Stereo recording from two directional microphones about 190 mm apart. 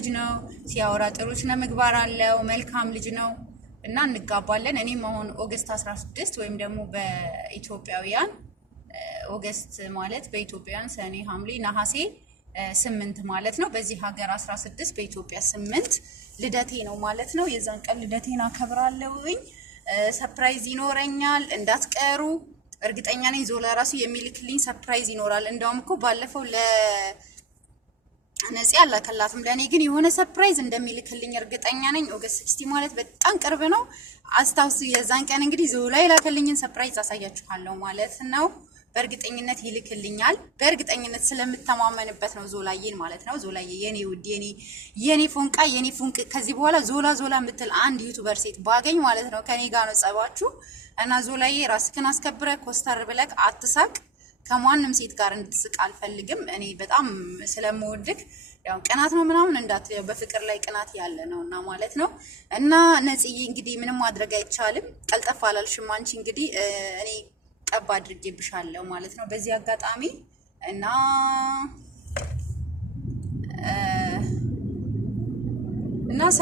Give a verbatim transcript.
ነው ሲያወራ ጥሩ ስነ ምግባር አለው መልካም ልጅ ነው እና እንጋባለን እኔም አሁን ኦገስት አስራ ስድስት ወይም ደግሞ በኢትዮጵያውያን ኦገስት ማለት በኢትዮጵያውያን ሰኔ ሐምሌ ነሐሴ ስምንት ማለት ነው በዚህ ሀገር አስራ ስድስት በኢትዮጵያ ስምንት ልደቴ ነው ማለት ነው የዛን ቀን ልደቴን አከብራለሁኝ ሰርፕራይዝ ይኖረኛል እንዳትቀሩ እርግጠኛ ነኝ ዞላ ራሱ የሚልክልኝ ሰርፕራይዝ ይኖራል እንደውም እኮ ባለፈው ለ ነፂ አላከላትም ለኔ ግን የሆነ ሰርፕራይዝ እንደሚልክልኝ እርግጠኛ ነኝ ኦገስት ስድስት ማለት በጣም ቅርብ ነው አስታውሱ የዛን ቀን እንግዲህ ዞላ ይላከልኝን ሰርፕራይዝ አሳያችኋለሁ ማለት ነው በእርግጠኝነት ይልክልኛል በእርግጠኝነት ስለምተማመንበት ነው ዞላዬን ማለት ነው ዞላዬ የኔ ውድ የኔ የኔ ፎንቃ የኔ ፎንቅ ከዚህ በኋላ ዞላ ዞላ የምትል አንድ ዩቲዩበር ሴት ባገኝ ማለት ነው ከኔ ጋር ነው ጸባችሁ እና ዞላዬ ራስክን አስከብረ ኮስተር ብለክ አትሳቅ ከማንም ሴት ጋር እንድትስቅ አልፈልግም እኔ በጣም ስለምወድክ ያው ቅናት ነው ምናምን እንዳትለው በፍቅር ላይ ቅናት ያለ ነውና ማለት ነው እና ነፂዬ እንግዲህ ምንም ማድረግ አይቻልም ቀልጠፍ አላልሽም አንቺ እንግዲህ እኔ ቀባ አድርጌብሻለሁ ማለት ነው በዚህ አጋጣሚ እና እና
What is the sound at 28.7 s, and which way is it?
A woman's voice, 15° right (ahead or behind).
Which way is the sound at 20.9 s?
15° right (ahead or behind).